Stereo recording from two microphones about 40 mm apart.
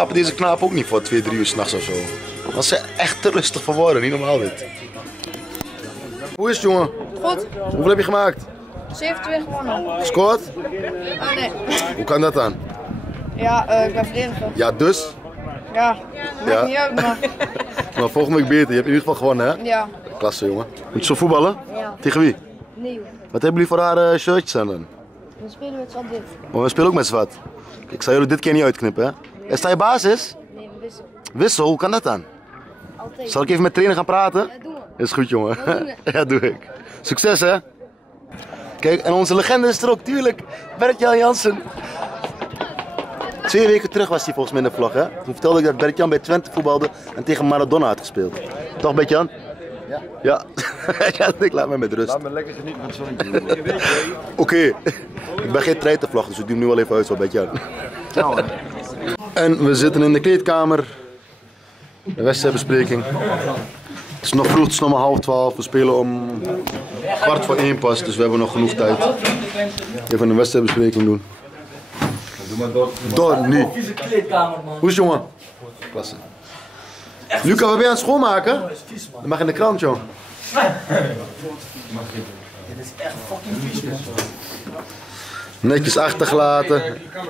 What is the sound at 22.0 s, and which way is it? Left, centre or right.
A man's voice, centre.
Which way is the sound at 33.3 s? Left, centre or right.
Centre.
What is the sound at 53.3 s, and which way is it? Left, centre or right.
Speech, centre.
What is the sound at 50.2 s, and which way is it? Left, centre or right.
Speech, right.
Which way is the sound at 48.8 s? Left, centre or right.
Centre.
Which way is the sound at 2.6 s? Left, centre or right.
Centre.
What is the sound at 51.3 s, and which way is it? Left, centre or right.
Speech, right.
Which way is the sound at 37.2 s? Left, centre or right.
Right.